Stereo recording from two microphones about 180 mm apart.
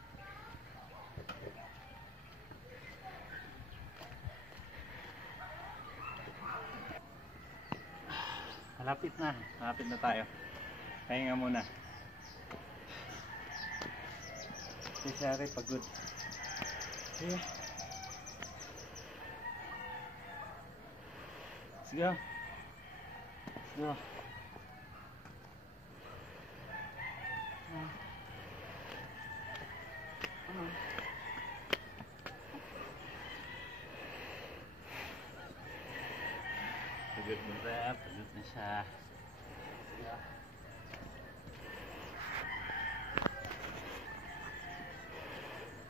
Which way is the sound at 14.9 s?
5° left (ahead or behind).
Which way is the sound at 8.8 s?
10° right (ahead or behind).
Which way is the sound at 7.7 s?
25° right (ahead or behind).